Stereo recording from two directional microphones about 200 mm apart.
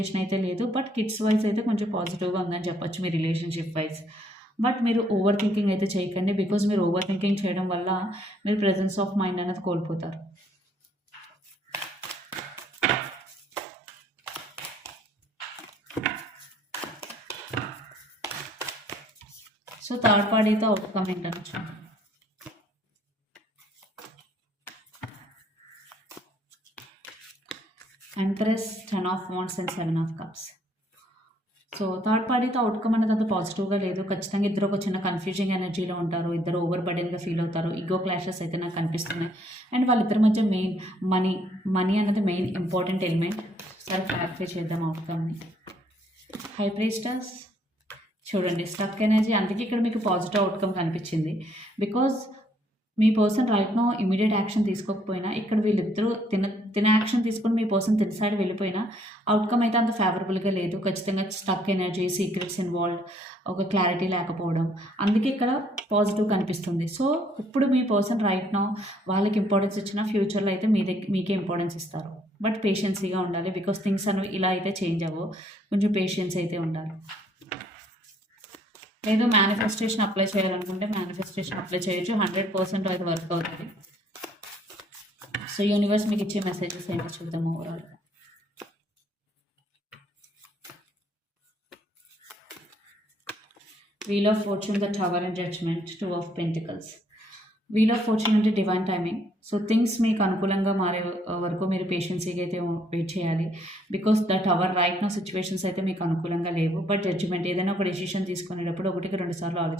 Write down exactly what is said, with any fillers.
అయితే లేదు, but kids wise అయితే కొంచెం పాజిటివ్గా ఉందని చెప్పొచ్చు మీ రిలేషన్షిప్ వైజ్. బట్ మీరు ఓవర్ థింకింగ్ అయితే చేయకండి, బికాజ్ మీరు ఓవర్ థింకింగ్ చేయడం వల్ల మీరు ప్రెజెన్స్ ఆఫ్ మైండ్ అనేది కోల్పోతారు. సో థర్డ్ పార్టీతో outcome ఏంటనొచ్చు. Empress, ten of wands and seven of cups. So third పార్టీతో అవుట్కమ్ అనేది అంత పాజిటివ్గా లేదు. ఖచ్చితంగా ఇద్దరు ఒక చిన్న కన్ఫ్యూజింగ్ ఎనర్జీలో ఉంటారు, ఇద్దరు ఓవర్ బర్డెన్గా ఫీల్ అవుతారు, ఈగో క్లాషెస్ అయితే నాకు కనిపిస్తున్నాయి. అండ్ వాళ్ళిద్దరి మధ్య మెయిన్ మనీ మనీ అనేది మెయిన్ ఇంపార్టెంట్ ఎలిమెంట్. సరే క్లారిఫై చేద్దాం అవుట్కమ్ని. హై ప్రీస్టెస్ చూడండి, స్టక్ ఎనర్జీ. అందుకే ఇక్కడ మీకు పాజిటివ్ అవుట్కమ్ కనిపించింది, because me person right no immediate action తీసుకోకపోయినా ఇక్కడ వీళ్ళిద్దరూ తిన తిన యాక్షన్ తీసుకొని మీ పర్సన్ తిన సైడ్ వెళ్ళిపోయినా అవుట్కమ్ అయితే అంత ఫేవరబుల్గా లేదు. ఖచ్చితంగా స్టక్ ఎనర్జీ, సీక్రెట్స్ ఇన్వాల్వ్డ్, ఒక క్లారిటీ లేకపోవడం, అందుకే ఇక్కడ పాజిటివ్ కనిపిస్తుంది. సో ఇప్పుడు మీ పర్సన్ రైట్ నో వాళ్ళకి ఇంపార్టెన్స్ ఇచ్చిన ఫ్యూచర్లో అయితే మీ దగ్గర మీకే ఇంపార్టెన్స్ ఇస్తారు. బట్ పేషెన్సీగా ఉండాలి, బికాస్ థింగ్స్ అనేవి ఇలా అయితే చేంజ్ అవ్వవు, కొంచెం పేషెన్స్ అయితే ఉండాలి. లేదు మేనిఫెస్టేషన్ అప్లై చేయాలనుకుంటే మేనిఫెస్టేషన్ అప్లై చేయొచ్చు, హండ్రెడ్ పర్సెంట్ అయితే వర్క్ అవుతుంది. సో యూనివర్స్ మీకు ఇచ్చే మెసేజెస్ ఏంటో చూద్దాం overall. Wheel of fortune, the tower and judgement, two of pentacles. Wheel of fortune అంటే డివైన్ టైమింగ్. సో థింగ్స్ మీకు అనుకూలంగా మారే వరకు మీరు పేషెన్సీగా అయితే వెయిట్ చేయాలి, because the tower right no situations అయితే మీకు అనుకూలంగా లేవు. బట్ జడ్జిమెంట్, ఏదైనా ఒక డెసిషన్ తీసుకునేటప్పుడు ఒకటికి రెండు సార్లు ఆలోచించాలి.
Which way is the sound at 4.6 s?
30° right (ahead or behind).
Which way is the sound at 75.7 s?
30° right (ahead or behind).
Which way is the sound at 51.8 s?
30° right (ahead or behind).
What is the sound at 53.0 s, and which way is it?
A woman's voice, 35° right (ahead or behind).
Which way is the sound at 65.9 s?
30° right (ahead or behind).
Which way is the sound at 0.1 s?
30° right (ahead or behind).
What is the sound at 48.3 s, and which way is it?
Speech, 35° right (ahead or behind).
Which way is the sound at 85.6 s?
30° right (ahead or behind).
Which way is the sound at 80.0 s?
30° right (ahead or behind).